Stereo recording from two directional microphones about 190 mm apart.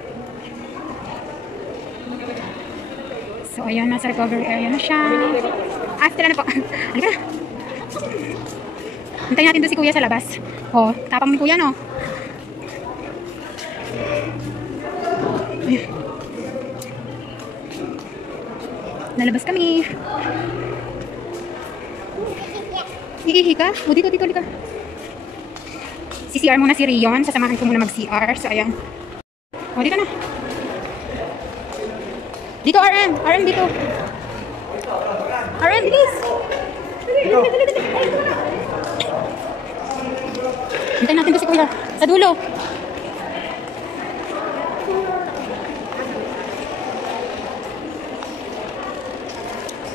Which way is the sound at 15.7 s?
Centre (ahead or behind).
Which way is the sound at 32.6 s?
5° left (ahead or behind).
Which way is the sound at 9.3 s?
5° right (ahead or behind).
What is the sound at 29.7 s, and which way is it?
A woman's voice, centre (ahead or behind).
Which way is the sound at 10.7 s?
15° right (ahead or behind).